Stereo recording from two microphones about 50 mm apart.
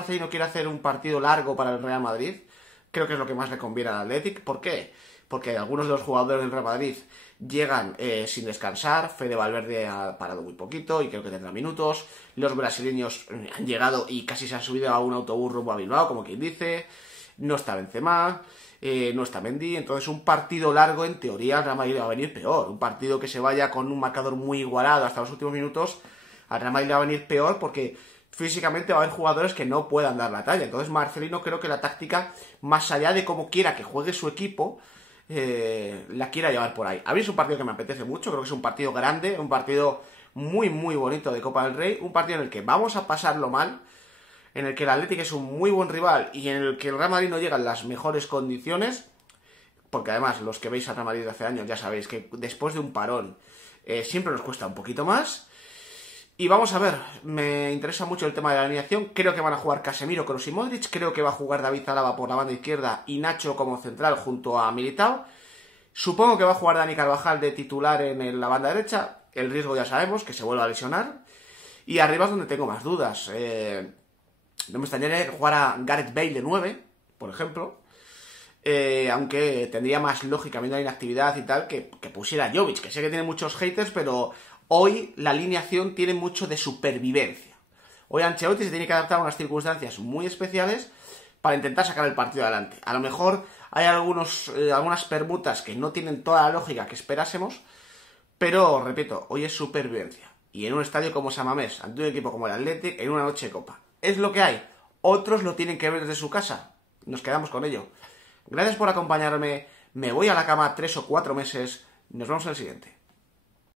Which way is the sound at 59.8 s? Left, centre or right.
Left.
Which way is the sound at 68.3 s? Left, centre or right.
Left.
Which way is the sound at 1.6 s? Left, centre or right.
Left.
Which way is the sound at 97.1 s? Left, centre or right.
Left.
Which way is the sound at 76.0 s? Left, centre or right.
Left.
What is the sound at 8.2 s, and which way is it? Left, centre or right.
Speech, left.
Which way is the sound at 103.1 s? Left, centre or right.
Left.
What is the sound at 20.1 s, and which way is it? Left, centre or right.
Speech, left.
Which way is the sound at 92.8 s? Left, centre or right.
Centre.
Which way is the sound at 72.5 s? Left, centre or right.
Left.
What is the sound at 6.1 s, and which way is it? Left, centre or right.
Speech, left.